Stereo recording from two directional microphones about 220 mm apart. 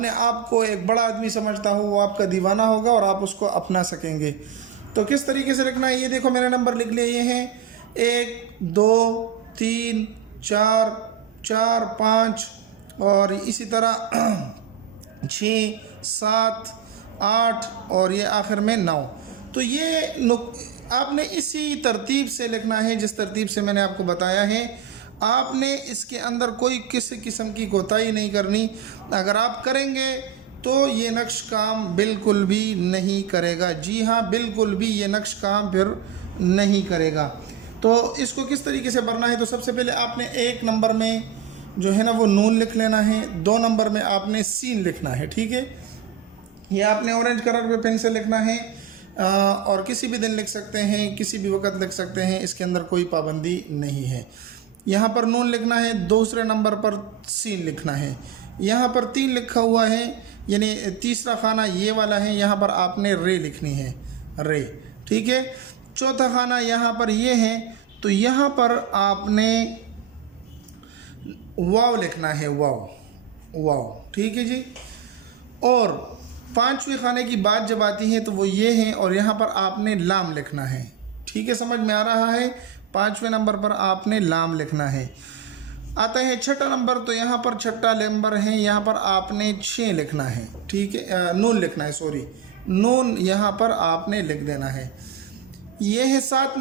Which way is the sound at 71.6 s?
45° right (ahead or behind).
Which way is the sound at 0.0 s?
40° right (ahead or behind).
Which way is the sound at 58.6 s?
45° right (ahead or behind).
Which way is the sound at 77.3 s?
50° right (ahead or behind).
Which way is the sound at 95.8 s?
45° right (ahead or behind).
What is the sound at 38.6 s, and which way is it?
Speech, 45° right (ahead or behind).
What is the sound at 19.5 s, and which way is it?
A man's voice, 40° right (ahead or behind).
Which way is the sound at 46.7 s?
50° right (ahead or behind).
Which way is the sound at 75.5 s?
45° right (ahead or behind).